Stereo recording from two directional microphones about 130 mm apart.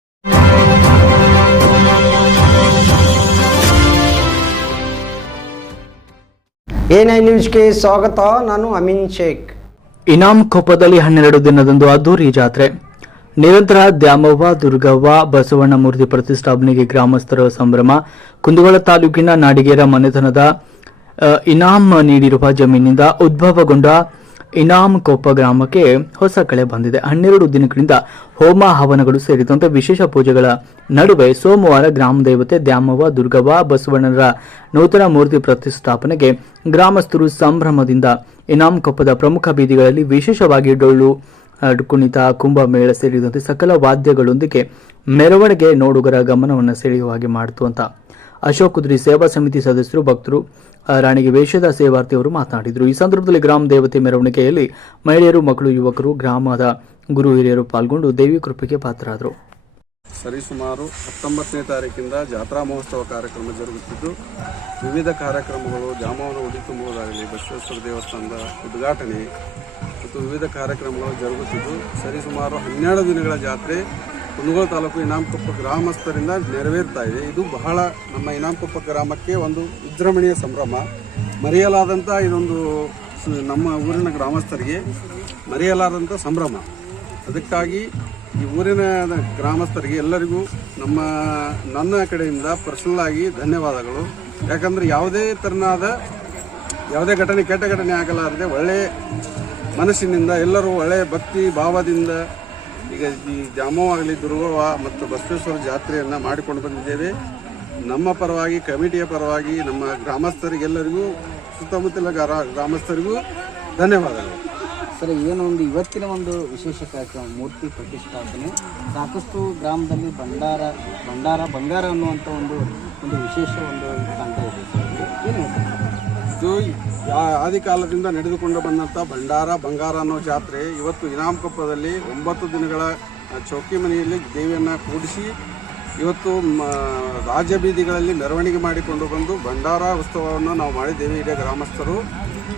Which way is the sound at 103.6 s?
Centre (ahead or behind).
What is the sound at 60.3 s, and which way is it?
Speech, 5° left (ahead or behind).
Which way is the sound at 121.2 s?
Centre (ahead or behind).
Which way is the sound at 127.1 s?
15° left (ahead or behind).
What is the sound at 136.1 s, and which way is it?
Speech, 25° left (ahead or behind).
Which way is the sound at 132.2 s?
20° left (ahead or behind).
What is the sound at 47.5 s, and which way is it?
Speech, 20° left (ahead or behind).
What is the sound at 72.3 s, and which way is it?
Speech, 20° left (ahead or behind).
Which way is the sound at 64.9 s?
10° left (ahead or behind).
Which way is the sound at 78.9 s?
25° right (ahead or behind).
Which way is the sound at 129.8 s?
30° left (ahead or behind).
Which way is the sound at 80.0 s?
80° right.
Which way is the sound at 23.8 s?
15° left (ahead or behind).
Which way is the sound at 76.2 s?
15° left (ahead or behind).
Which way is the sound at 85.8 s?
15° left (ahead or behind).